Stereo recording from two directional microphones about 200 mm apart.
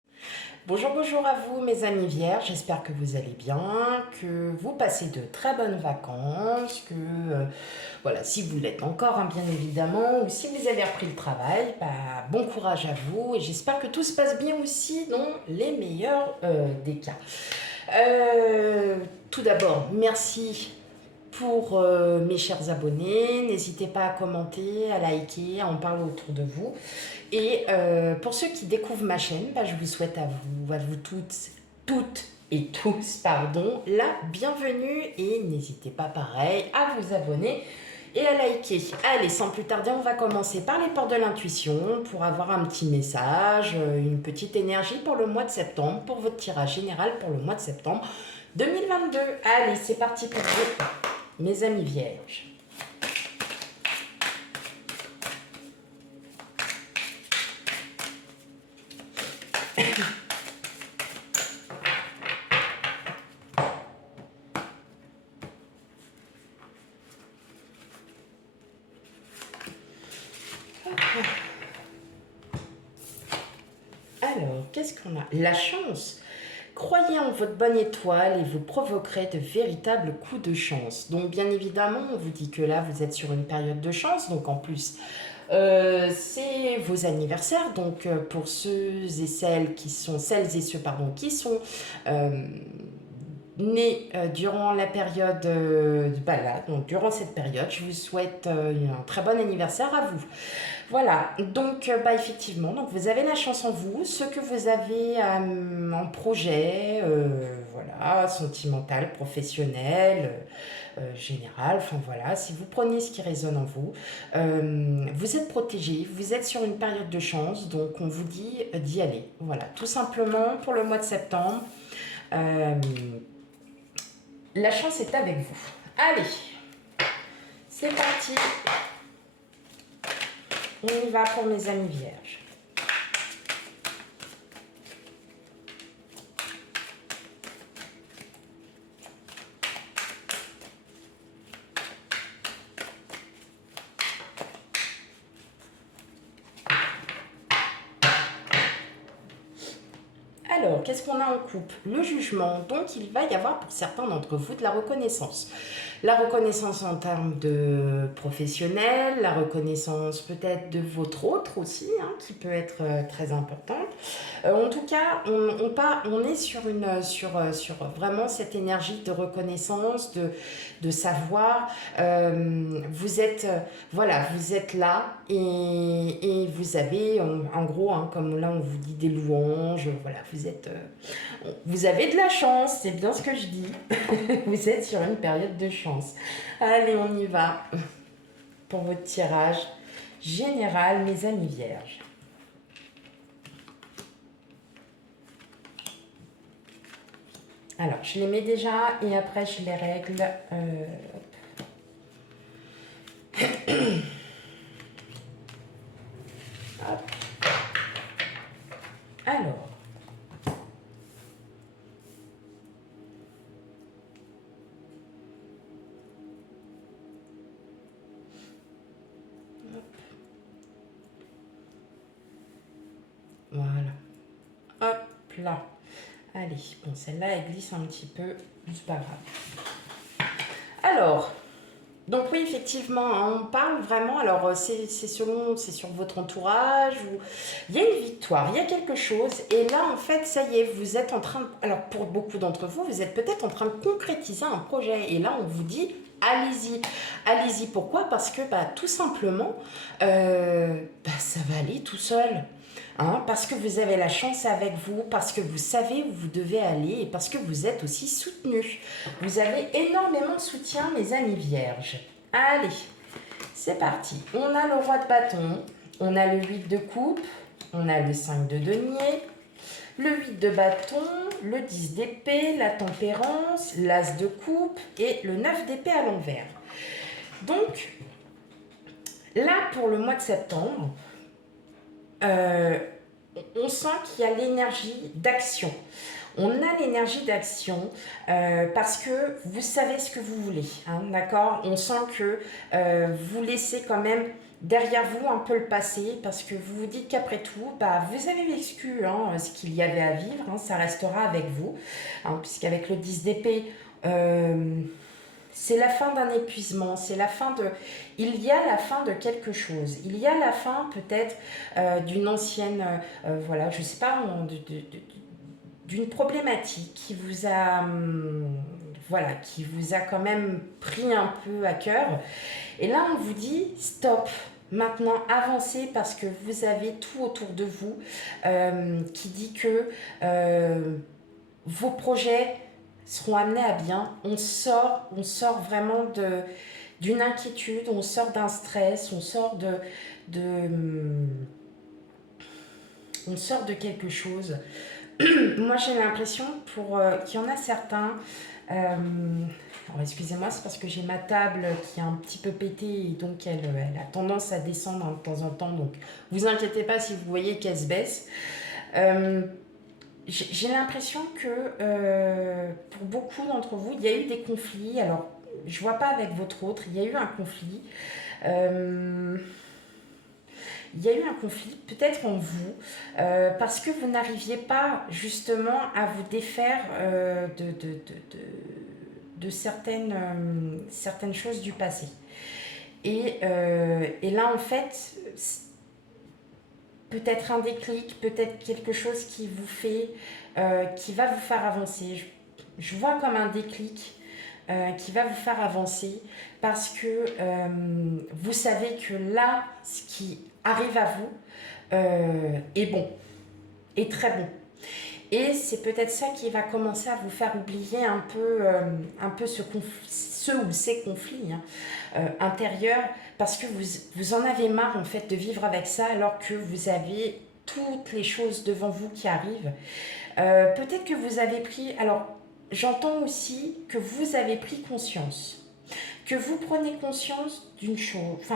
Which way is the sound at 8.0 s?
30° right (ahead or behind).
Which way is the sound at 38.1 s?
30° right (ahead or behind).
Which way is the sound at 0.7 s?
30° right (ahead or behind).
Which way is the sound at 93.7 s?
35° right (ahead or behind).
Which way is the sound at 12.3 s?
30° right (ahead or behind).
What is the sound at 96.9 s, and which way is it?
A woman's voice, 35° right (ahead or behind).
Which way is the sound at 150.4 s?
30° right (ahead or behind).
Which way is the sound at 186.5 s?
35° right (ahead or behind).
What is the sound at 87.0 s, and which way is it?
Speech, 35° right (ahead or behind).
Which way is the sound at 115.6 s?
35° right (ahead or behind).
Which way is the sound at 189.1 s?
35° right (ahead or behind).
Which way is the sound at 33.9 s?
35° right (ahead or behind).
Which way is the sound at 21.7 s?
30° right (ahead or behind).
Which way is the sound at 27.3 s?
35° right (ahead or behind).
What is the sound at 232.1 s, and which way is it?
A woman's voice, 30° right (ahead or behind).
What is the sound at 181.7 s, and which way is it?
Speech, 35° right (ahead or behind).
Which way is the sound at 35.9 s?
30° right (ahead or behind).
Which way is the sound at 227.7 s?
30° right (ahead or behind).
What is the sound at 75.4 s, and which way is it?
Speech, 35° right (ahead or behind).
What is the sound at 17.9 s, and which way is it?
Speech, 30° right (ahead or behind).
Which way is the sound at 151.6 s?
30° right (ahead or behind).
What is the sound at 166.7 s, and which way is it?
Speech, 35° right (ahead or behind).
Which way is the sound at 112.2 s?
30° right (ahead or behind).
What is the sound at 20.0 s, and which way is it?
Speech, 35° right (ahead or behind).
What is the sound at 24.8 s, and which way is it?
A woman's voice, 35° right (ahead or behind).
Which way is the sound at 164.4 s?
30° right (ahead or behind).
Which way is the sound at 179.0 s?
35° right (ahead or behind).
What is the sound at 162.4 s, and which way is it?
Speech, 35° right (ahead or behind).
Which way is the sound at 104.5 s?
35° right (ahead or behind).